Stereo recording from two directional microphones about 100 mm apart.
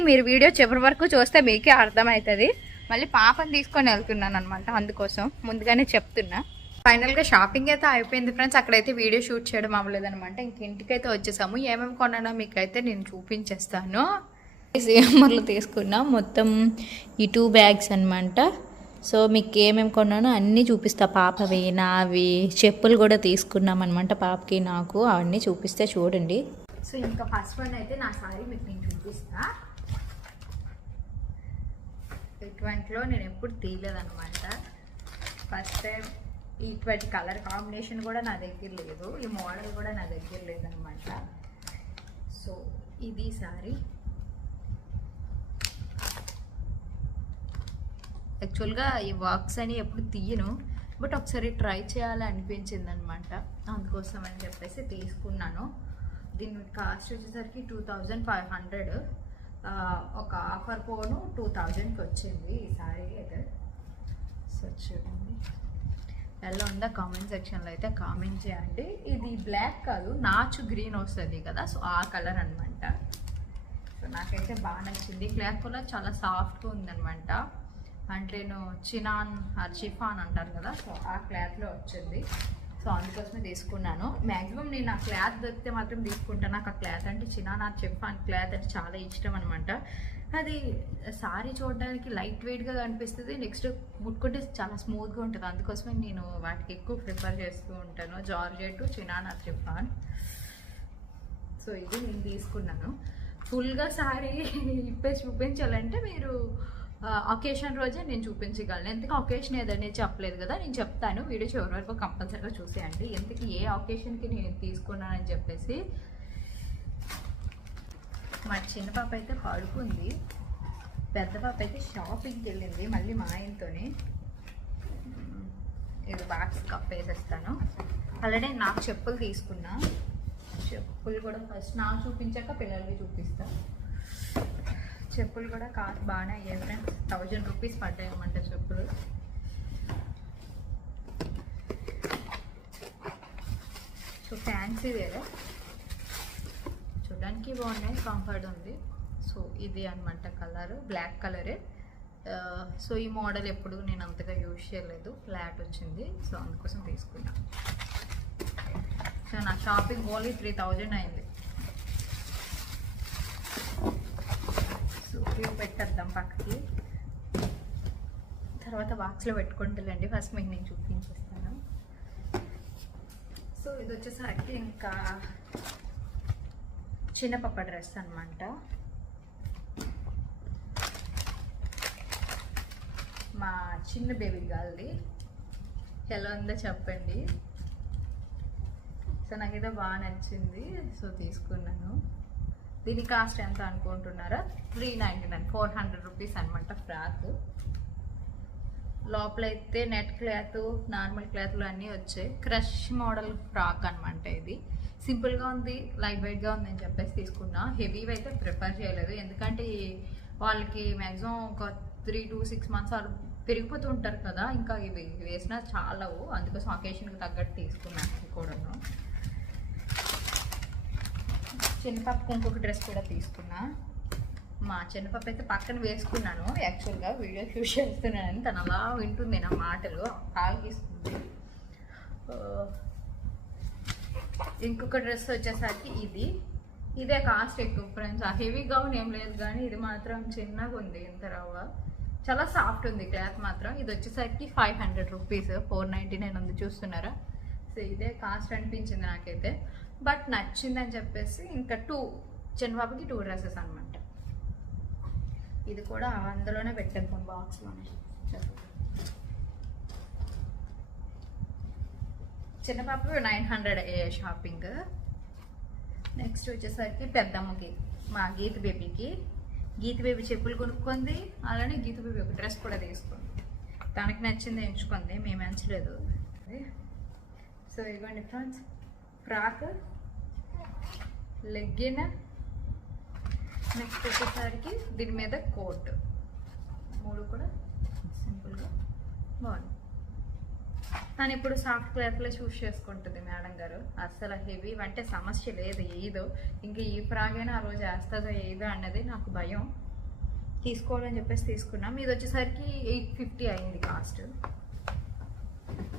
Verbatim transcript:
మీరు వీడియో చివరి వరకు చూస్తే మీకే అర్థమవుతుంది. మళ్ళీ పాపని తీసుకొని వెళ్తున్నాను అనమాట, అందుకోసం ముందుగానే చెప్తున్నా. ఫైనల్గా షాపింగ్ అయితే అయిపోయింది ఫ్రెండ్స్. అక్కడైతే వీడియో షూట్ చేయడం అవ్వలేదనమాట. ఇంక ఇంటికైతే వచ్చేసాము. ఏమేమి కొన్నానో మీకైతే నేను చూపించేస్తాను. సీఎంఆర్లో తీసుకున్నా మొత్తం ఈ టూ బ్యాగ్స్ అనమాట. సో మీకు ఏమేమి కొన్నానో అన్నీ చూపిస్తా. పాపవి నావి చెప్పులు కూడా తీసుకున్నాం అనమాట, పాపకి నాకు. అవన్నీ చూపిస్తే చూడండి. సో ఇంకా ఫస్ట్ వన్ అయితే నా సారీ మీకు నేను చూపిస్తా. ఇటువంటిలో నేను ఎప్పుడు తీయలేదన్నమాట. ఫస్ట్ టైం ఇటువంటి కలర్ కాంబినేషన్ కూడా నా దగ్గర లేదు, ఈ మోడల్ కూడా నా దగ్గర లేదనమాట. సో ఇది సారీ. యాక్చువల్గా ఈ వర్క్స్ అని ఎప్పుడు తీయను, బట్ ఒకసారి ట్రై చేయాలని అనిపించింది అనమాట. అందుకోసం అని చెప్పేసి తీసుకున్నాను. దీని కాస్ట్ వచ్చేసరికి టూ థౌజండ్ ఫైవ్ హండ్రెడ్ ఒక ఆఫర్ పోను టూ థౌజండ్కి వచ్చింది ఈ సారీ అయితే. సో చూడండి ఎలా ఉందా కామెంట్ సెక్షన్లో అయితే కామెంట్ చేయండి. ఇది బ్లాక్ కాదు, నాచు గ్రీన్ వస్తుంది కదా, సో ఆ కలర్ అనమాట. సో నాకైతే బాగా నచ్చింది. బ్లాక్ కలర్ చాలా సాఫ్ట్గా ఉందనమాట. అంటే నేను చినాన్ షిఫాన్ అంటారు కదా, సో ఆ క్లాత్లో వచ్చింది. సో అందుకోసమే తీసుకున్నాను. మ్యాక్సిమం నేను ఆ క్లాత్ దొరికితే మాత్రం తీసుకుంటాను. నాకు ఆ క్లాత్ అంటే చినాన్ షిఫాన్ క్లాత్ అంటే చాలా ఇష్టం అనమాట. అది సారీ చూడడానికి లైట్ వెయిట్గా కనిపిస్తుంది, నెక్స్ట్ ముట్టుకుంటే చాలా స్మూత్గా ఉంటుంది. అందుకోసమే నేను వాటికి ఎక్కువ ప్రిఫర్ చేస్తూ ఉంటాను, జార్జెట్ చినాన్ షిఫాన్. సో ఇది నేను తీసుకున్నాను. ఫుల్గా సారీ ఇప్పేసి చూపించాలంటే మీరు ఒకేషన్ రోజే నేను చూపించగలను. ఎందుకు ఒకేషన్ ఏదని చెప్పలేదు కదా, నేను చెప్తాను. వీడియో చివరి వరకు కంపల్సరీగా చూసేయండి. ఎందుకు ఏ ఒకేషన్కి నేను తీసుకున్నానని చెప్పేసి. మా చిన్న పాప అయితే పడుకుంది, పెద్ద పాప అయితే షాపింగ్కి వెళ్ళింది మళ్ళీ మా ఆయనతోనే. ఇది బాక్స్ కప్పేసేస్తాను. ఆల్రెడీ నాకు చెప్పులు తీసుకున్నా, చెప్పులు కూడా ఫస్ట్ నాకు చూపించాక పిల్లలకి చూపిస్తాను. చెప్పులు కూడా కాస్ట్ బాగానే అయ్యాయి ఫ్రెండ్స్. థౌజండ్ రూపీస్ పడ్డాయి అన్నమాట చెప్పులు. సో ఫ్యాన్సీ వేరే, చూడడానికి బాగున్నాయి, కంఫర్ట్ ఉంది. సో ఇది అనమాట కలర్, బ్లాక్ కలరే. సో ఈ మోడల్ ఎప్పుడు నేను అంతగా యూజ్ చేయలేదు, ఫ్లాట్ వచ్చింది. సో అందుకోసం తీసుకున్నా. సో నా షాపింగ్ ఓన్లీ త్రీ థౌజండ్ అయింది. పెట్టేద్దాం పక్కకి, తర్వాత బాక్స్లో పెట్టుకుంటుందండి. ఫస్ట్ మీకు నేను చూపించేస్తాను. సో ఇది వచ్చేసరికి ఇంకా చిన్న పాప డ్రెస్ అనమాట. మా చిన్న బేబీ గర్ల్ది. ఎలా ఉందో చెప్పండి. సో నాకైతే బాగా నచ్చింది, సో తీసుకున్నాను. దీని కాస్ట్ ఎంత అనుకుంటున్నారా? Three ninety nine four hundred rupees అనమాట ఫ్రాక్. లోపలైతే నెట్ క్లాత్, నార్మల్ క్లాత్లు అన్నీ వచ్చాయి. క్రష్ మోడల్ ఫ్రాక్ అనమాట. ఇది సింపుల్గా ఉంది, లైట్ వెయిట్గా ఉంది అని చెప్పేసి తీసుకున్నా. హెవీవి అయితే ప్రిఫర్ చేయలేదు, ఎందుకంటే వాళ్ళకి మ్యాక్సిమం ఒక త్రీ టు సిక్స్ మంత్స్ పెరిగిపోతూ ఉంటారు కదా, ఇంకా ఇవి వేసినా చాలవు. అందుకోసం అకేషన్కి తగ్గట్టు తీసుకున్నాను కూడాను. చిన్నపాపకు ఇంకొక డ్రెస్ కూడా తీసుకున్నా. మా చిన్నపాప అయితే పక్కన వేసుకున్నాను. యాక్చువల్గా వీడియో షూట్ చేస్తున్నానని తను అలా వింటుంది నా మాటలు, ఆగిస్తుంది. ఇంకొక డ్రెస్ వచ్చేసరికి ఇది ఇదే కాస్ట్ ఎక్కువ ఫ్రెండ్స్. ఆ హెవీ గౌన్ ఏం లేదు, కానీ ఇది మాత్రం చిన్నగా ఉంది. ఇంత రవ్వ చాలా సాఫ్ట్ ఉంది క్లాత్ మాత్రం. ఇది వచ్చేసరికి five hundred rupees four ninety nine ఉంది, చూస్తున్నారా? సో ఇదే కాస్ట్ అనిపించింది నాకైతే, బట్ నచ్చింది అని చెప్పేసి ఇంకా టూ చిన్నబాబుకి టూ డ్రెస్సెస్ అనమాట. ఇది కూడా అందులోనే పెట్టేద్దాం బాక్స్లోనే. చిన్నపాప నైన్ హండ్రెడ్ అయ్యే షాపింగ్. నెక్స్ట్ వచ్చేసరికి పెద్దమ్మకి, మా గీత బేబీకి. గీత బేబీ చెప్పులు కొనుక్కుంది, అలానే గీత బేబీ ఒక డ్రెస్ కూడా తీసుకుంది. తనకి నచ్చింది ఎంచుకుంది, మేము ఎంచలేదు. సో ఇదిగోండి ఫ్రెండ్స్, ఫ్రాక్, లెగ్గిన్, నెక్స్ట్ వచ్చేసరికి దీని మీద కోట్. మూడు కూడా సింపుల్గా బాగుంది. తను ఇప్పుడు సాఫ్ట్ క్లాత్లో చూస్ చేసుకుంటుంది మేడం గారు. అస్సలు హెవీ అంటే సమస్య లేదు. ఏదో ఇంకా ఈ ఫ్రాగైనా ఆ రోజు వేస్తుందో ఏదో అన్నది నాకు భయం. తీసుకోవాలని చెప్పేసి తీసుకున్నాం. ఇది వచ్చేసరికి ఎయిట్ ఫిఫ్టీ అయింది కాస్ట్.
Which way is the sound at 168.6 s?
20° left (ahead or behind).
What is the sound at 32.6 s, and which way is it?
Speech, 15° left (ahead or behind).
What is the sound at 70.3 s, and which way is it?
A woman's voice, 5° left (ahead or behind).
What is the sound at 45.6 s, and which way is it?
Mechanisms, 5° left (ahead or behind).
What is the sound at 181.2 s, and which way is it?
Typewriter, 30° left (ahead or behind).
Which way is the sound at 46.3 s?
15° left (ahead or behind).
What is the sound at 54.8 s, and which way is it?
A woman's voice, 10° left (ahead or behind).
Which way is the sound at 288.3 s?
20° left (ahead or behind).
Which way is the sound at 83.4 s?
Centre (ahead or behind).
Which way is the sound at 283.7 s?
5° left (ahead or behind).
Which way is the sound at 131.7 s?
40° right (ahead or behind).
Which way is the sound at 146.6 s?
10° left (ahead or behind).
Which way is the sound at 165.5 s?
15° left (ahead or behind).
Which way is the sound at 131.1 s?
25° right (ahead or behind).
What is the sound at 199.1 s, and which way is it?
A woman's voice, 5° right (ahead or behind).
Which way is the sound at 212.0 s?
10° left (ahead or behind).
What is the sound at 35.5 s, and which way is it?
Speech, 20° left (ahead or behind).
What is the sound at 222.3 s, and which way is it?
A woman's voice, centre (ahead or behind).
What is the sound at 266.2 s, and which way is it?
A woman's voice, 20° left (ahead or behind).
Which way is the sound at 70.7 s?
5° left (ahead or behind).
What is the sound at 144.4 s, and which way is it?
Speech, 5° left (ahead or behind).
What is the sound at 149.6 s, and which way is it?
A man's voice, 5° left (ahead or behind).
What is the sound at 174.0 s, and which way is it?
Speech, 20° left (ahead or behind).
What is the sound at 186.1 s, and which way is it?
A woman's voice, 5° left (ahead or behind).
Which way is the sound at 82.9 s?
15° left (ahead or behind).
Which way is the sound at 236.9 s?
15° left (ahead or behind).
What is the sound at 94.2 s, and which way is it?
A woman's voice, 10° left (ahead or behind).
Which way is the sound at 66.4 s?
5° left (ahead or behind).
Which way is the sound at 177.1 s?
15° left (ahead or behind).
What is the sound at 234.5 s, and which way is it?
A woman's voice, 10° left (ahead or behind).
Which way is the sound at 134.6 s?
10° left (ahead or behind).